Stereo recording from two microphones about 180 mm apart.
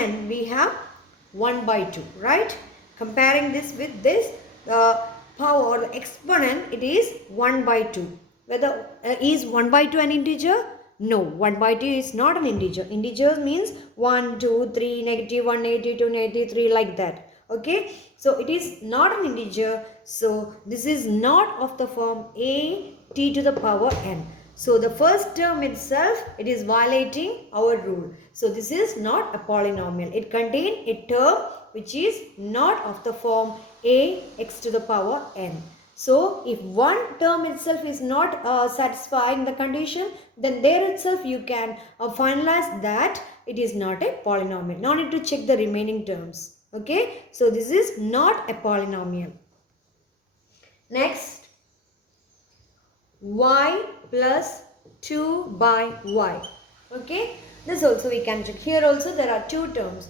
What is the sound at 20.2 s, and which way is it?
A woman's voice, 50° left (ahead or behind).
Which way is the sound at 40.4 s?
30° left (ahead or behind).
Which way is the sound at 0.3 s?
45° left (ahead or behind).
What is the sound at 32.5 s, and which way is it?
A woman's voice, 40° left (ahead or behind).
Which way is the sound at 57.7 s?
10° left (ahead or behind).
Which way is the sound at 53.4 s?
65° left (ahead or behind).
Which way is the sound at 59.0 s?
35° left (ahead or behind).